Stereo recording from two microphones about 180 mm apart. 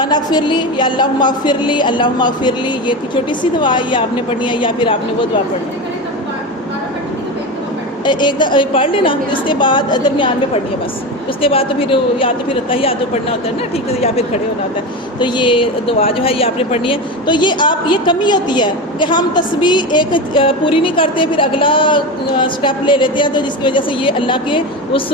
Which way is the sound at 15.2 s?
30° left (ahead or behind).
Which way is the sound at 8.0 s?
25° left (ahead or behind).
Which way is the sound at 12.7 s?
30° left (ahead or behind).